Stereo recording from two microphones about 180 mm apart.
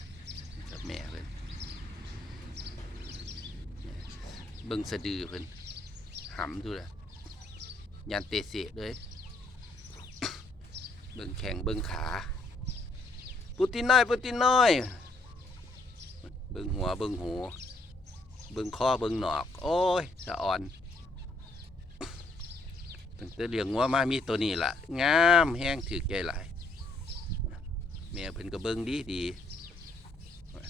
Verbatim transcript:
กับแม่เพิ่นเบิ่งสะดือเพิ่นหำดูละยันเตเสะเลยเบิ่งแข้งเบิ่งขาปูตินน้อยปูตินน้อยเบิ่งหัวเบิ่งหูเบิ่งคอเบิ่งหนอกโอ้ยสะอ่อนตั้งแต่เลี้ยงงัวมามีตัวนี้ล่ะงามแห้งถือใจหลายแม่เพิ่นก็เบิ่งดีดี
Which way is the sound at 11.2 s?
Centre (ahead or behind).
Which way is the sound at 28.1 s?
5° right (ahead or behind).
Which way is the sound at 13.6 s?
Centre (ahead or behind).